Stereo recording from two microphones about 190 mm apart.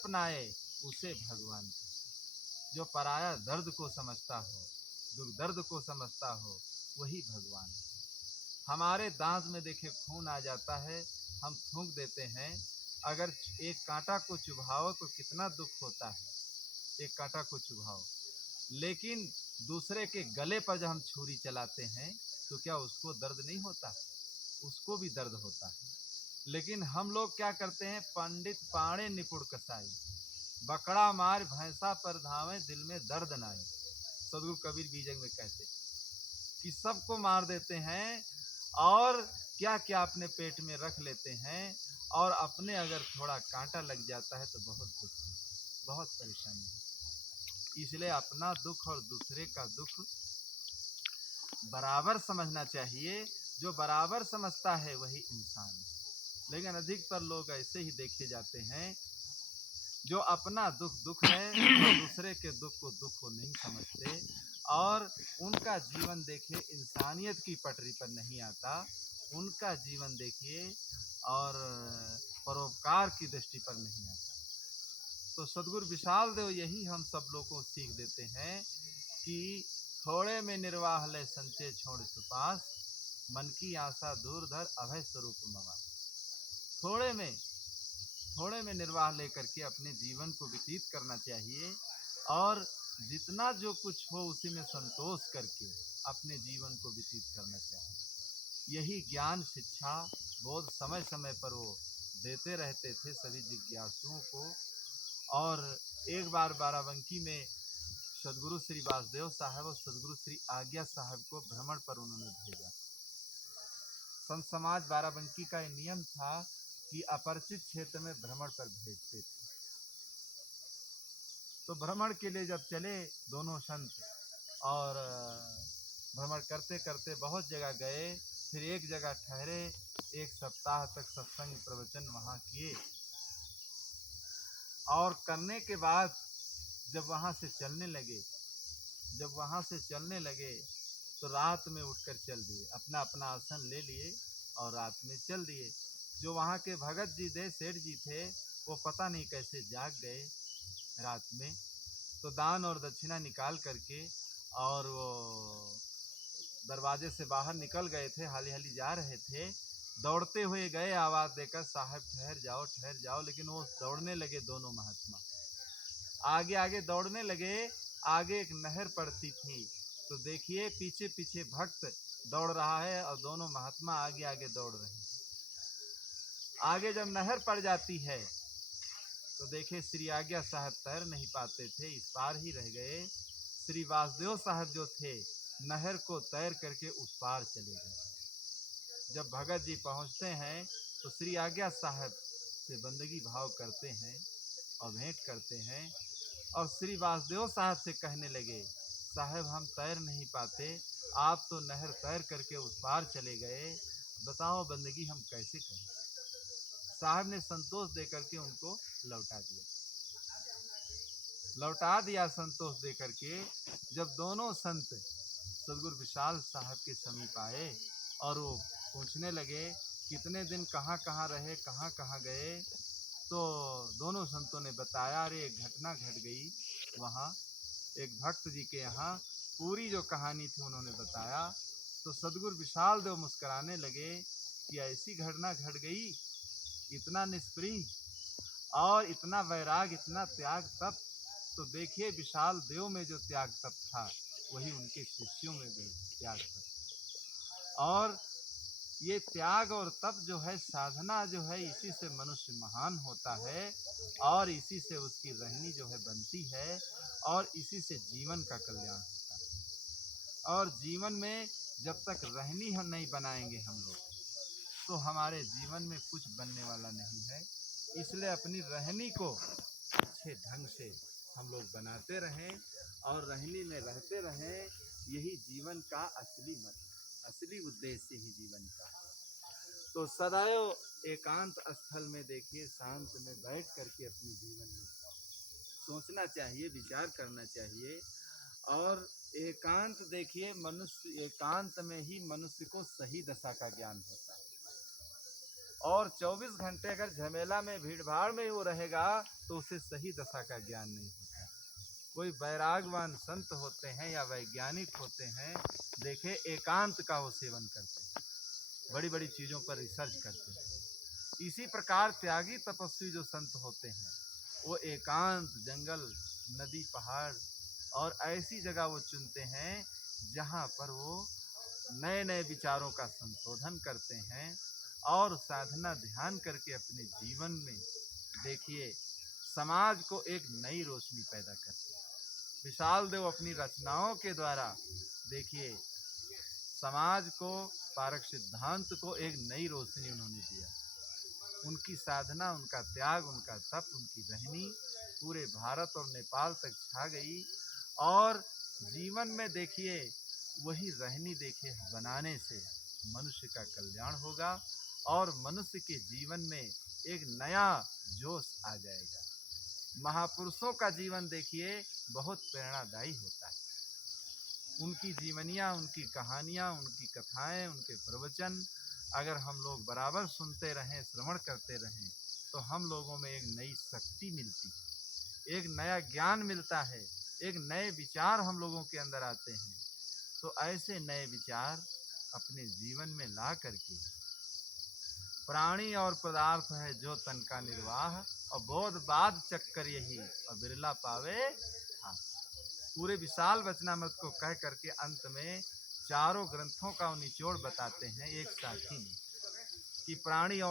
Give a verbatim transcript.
अपनाए उसे भगवान कहते। जो पराया दर्द को समझता हो, दुख दर्द को समझता हो, वही भगवान है। हमारे दांत में देखे खून आ जाता है, हम थूक देते हैं। अगर एक कांटा को चुभाओ तो कितना दुख होता है, एक कांटा को चुभाओ। लेकिन दूसरे के गले पर जब हम छुरी चलाते हैं तो क्या उसको दर्द नहीं होता? उसको भी दर्द होता है। लेकिन हम लोग क्या करते हैं? पंडित पाणे निपुण कसाई, बकड़ा मार भैंसा पर धावे, दिल में दर्द नाई। सदगुरु कबीर बीजक में कहते कि सबको मार देते हैं और क्या क्या अपने पेट में रख लेते हैं, और अपने अगर थोड़ा कांटा लग जाता है तो बहुत दुख, बहुत परेशानी है। इसलिए अपना दुख और दूसरे का दुख बराबर समझना चाहिए। जो बराबर समझता है वही इंसान है। लेकिन अधिकतर लोग ऐसे ही देखे जाते हैं जो अपना दुख दुख है और दूसरे के दुख को दुख को नहीं समझते, और उनका जीवन देखिए इंसानियत की पटरी पर नहीं आता। उनका जीवन देखिए और परोपकार की दृष्टि पर नहीं आता। तो सद्गुरु विशाल देव यही हम सब लोगों को सीख देते हैं कि थोड़े में निर्वाह ले संचय छोड़ सुपास, मन की आशा दूर धर अभय स्वरूप मवा। थोड़े में थोड़े में निर्वाह लेकर के अपने जीवन को व्यतीत करना चाहिए, और जितना जो कुछ हो उसी में संतोष करके अपने जीवन को व्यतीत करना चाहिए। यही ज्ञान शिक्षा बोध समय समय पर वो देते रहते थे सभी जिज्ञासुओं को। और एक बार बाराबंकी में सद्गुरु श्री वासुदेव साहब और सद्गुरु श्री आज्ञा साहब को भ्रमण पर उन्होंने भेजा। संत समाज बाराबंकी का नियम था कि अपरिचित क्षेत्र में भ्रमण पर भेजते थे। तो भ्रमण के लिए जब चले दोनों संत, और भ्रमण करते करते बहुत जगह गए, फिर एक जगह ठहरे, एक सप्ताह तक सत्संग प्रवचन वहाँ किए, और करने के बाद जब वहाँ से चलने लगे जब वहाँ से चलने लगे तो रात में उठकर चल दिए, अपना अपना आसन ले लिए और रात में चल दिए। जो वहाँ के भगत जी दे सेठ जी थे वो पता नहीं कैसे जाग गए रात में, तो दान और दक्षिणा निकाल करके और वो दरवाजे से बाहर निकल गए थे, हाली हाली जा रहे थे, दौड़ते हुए गए आवाज़ देकर साहब ठहर जाओ ठहर जाओ। लेकिन वो दौड़ने लगे दोनों महात्मा, आगे आगे दौड़ने लगे। आगे एक नहर पड़ती थी, तो देखिए पीछे पीछे भक्त दौड़ रहा है और दोनों महात्मा आगे आगे दौड़ रहे हैं। आगे जब नहर पड़ जाती है तो देखिए श्री आज्ञा साहब तैर नहीं पाते थे, इस पार ही रह गए। श्री वासुदेव साहब जो थे नहर को तैर करके उस पार चले गए। जब भगत जी पहुंचते हैं तो श्री आज्ञा साहब से बंदगी भाव करते हैं और भेंट करते हैं, और श्री वासुदेव साहब से कहने लगे, साहब हम तैर नहीं पाते, आप तो नहर तैर करके उस पार चले गए, बताओ बंदगी हम कैसे करें। साहब ने संतोष दे करके उनको लौटा दिया। लौटा दिया संतोष दे करके। जब दोनों संत सदगुरु विशाल साहब के समीप आए और वो पूछने लगे कितने दिन कहाँ कहाँ रहे, कहाँ कहाँ गए, तो दोनों संतों ने बताया, अरे एक घटना घट गई वहाँ एक भक्त जी के यहाँ। पूरी जो कहानी थी उन्होंने बताया। तो सदगुरु विशाल देव मुस्कुराने लगे कि ऐसी घटना घट गई, इतना निष्प्रिय और इतना वैराग, इतना त्याग तप। तो देखिए विशाल देव में जो त्याग तप था वही उनके शिष्यों में भी त्याग तप। और ये त्याग और तप जो है, साधना जो है, इसी से मनुष्य महान होता है और इसी से उसकी रहनी जो है बनती है और इसी से जीवन का कल्याण होता है। और जीवन में जब तक रहनी हम नहीं बनाएंगे हम लोग, तो हमारे जीवन में कुछ बनने वाला नहीं है। इसलिए अपनी रहनी को अच्छे ढंग से हम लोग बनाते रहें और रहनी में रहते रहें। यही जीवन का असली मत, असली उद्देश्य ही जीवन का। तो सदैव एकांत स्थल में देखिए, शांत में बैठ करके अपने जीवन में सोचना चाहिए, विचार करना चाहिए। और एकांत देखिए, मनुष्य एकांत में ही मनुष्य को सही दशा का ज्ञान होता है। और चौबीस घंटे अगर झमेला में भीड़ भाड़ में वो रहेगा तो उसे सही दशा का ज्ञान नहीं होता। कोई वैरागवान संत होते हैं या वैज्ञानिक होते हैं, देखे एकांत का वो सेवन करते हैं, बड़ी बड़ी चीज़ों पर रिसर्च करते हैं। इसी प्रकार त्यागी तपस्वी जो संत होते हैं वो एकांत, जंगल, नदी, पहाड़ और ऐसी जगह वो चुनते हैं जहाँ पर वो नए नए विचारों का संशोधन करते हैं और साधना ध्यान करके अपने जीवन में देखिए समाज को एक नई रोशनी पैदा करते हैं। विशाल देव अपनी रचनाओं के द्वारा देखिए समाज को, पारक सिद्धांत को एक नई रोशनी उन्होंने दिया। उनकी साधना, उनका त्याग, उनका तप, उनकी रहनी पूरे भारत और नेपाल तक छा गई। और जीवन में देखिए वही रहनी देखिए बनाने से मनुष्य का कल्याण होगा और मनुष्य के जीवन में एक नया जोश आ जाएगा। महापुरुषों का जीवन देखिए बहुत प्रेरणादायी होता है। उनकी जीवनियाँ, उनकी कहानियाँ, उनकी कथाएं, उनके प्रवचन अगर हम लोग बराबर सुनते रहें, श्रवण करते रहें, तो हम लोगों में एक नई शक्ति मिलती है, एक नया ज्ञान मिलता है, एक नए विचार हम लोगों के अंदर आते हैं। तो ऐसे नए विचार अपने जीवन में ला करके प्राणी और पदार्थ है जो तन का निर्वाह, और बोध बाद चक्कर यही और बिरला पावे। हाँ, पूरे विशाल वचनामृत को कह करके अंत में चारों ग्रंथों का निचोड़ बताते हैं एक साथी में कि प्राणी और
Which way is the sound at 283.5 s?
25° left (ahead or behind).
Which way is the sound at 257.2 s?
5° right (ahead or behind).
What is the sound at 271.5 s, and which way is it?
Cricket, 60° right (ahead or behind).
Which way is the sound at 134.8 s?
5° right (ahead or behind).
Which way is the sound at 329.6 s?
Centre (ahead or behind).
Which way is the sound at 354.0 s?
5° right (ahead or behind).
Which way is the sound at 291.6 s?
10° right (ahead or behind).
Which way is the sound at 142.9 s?
5° right (ahead or behind).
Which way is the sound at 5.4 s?
Centre (ahead or behind).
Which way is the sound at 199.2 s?
Centre (ahead or behind).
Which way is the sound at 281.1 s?
65° left (ahead or behind).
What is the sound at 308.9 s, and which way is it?
Cricket, centre (ahead or behind).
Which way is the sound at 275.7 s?
15° right (ahead or behind).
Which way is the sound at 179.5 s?
Centre (ahead or behind).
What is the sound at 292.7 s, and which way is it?
Speech, 60° right (ahead or behind).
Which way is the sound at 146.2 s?
Centre (ahead or behind).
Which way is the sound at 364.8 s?
Centre (ahead or behind).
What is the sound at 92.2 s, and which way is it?
Cricket, centre (ahead or behind).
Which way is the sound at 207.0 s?
Centre (ahead or behind).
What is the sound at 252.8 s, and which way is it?
Cricket, 5° right (ahead or behind).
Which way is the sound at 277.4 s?
65° right (ahead or behind).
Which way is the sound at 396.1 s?
Centre (ahead or behind).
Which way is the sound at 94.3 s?
Centre (ahead or behind).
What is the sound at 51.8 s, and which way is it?
Speech, 5° right (ahead or behind).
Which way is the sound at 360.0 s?
Centre (ahead or behind).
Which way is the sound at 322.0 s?
Centre (ahead or behind).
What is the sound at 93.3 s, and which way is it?
Speech, centre (ahead or behind).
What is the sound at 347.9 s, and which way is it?
Speech, centre (ahead or behind).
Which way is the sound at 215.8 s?
Centre (ahead or behind).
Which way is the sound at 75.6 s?
Centre (ahead or behind).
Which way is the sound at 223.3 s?
5° right (ahead or behind).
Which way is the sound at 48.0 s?
5° right (ahead or behind).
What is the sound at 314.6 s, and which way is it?
Cricket, centre (ahead or behind).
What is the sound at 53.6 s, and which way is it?
Cricket, 5° right (ahead or behind).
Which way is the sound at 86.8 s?
Centre (ahead or behind).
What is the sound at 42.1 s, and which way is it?
Cricket, centre (ahead or behind).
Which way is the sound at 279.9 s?
20° left (ahead or behind).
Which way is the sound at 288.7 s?
70° right (ahead or behind).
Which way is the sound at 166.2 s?
Centre (ahead or behind).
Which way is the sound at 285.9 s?
45° right (ahead or behind).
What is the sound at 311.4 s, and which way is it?
Cricket, 5° right (ahead or behind).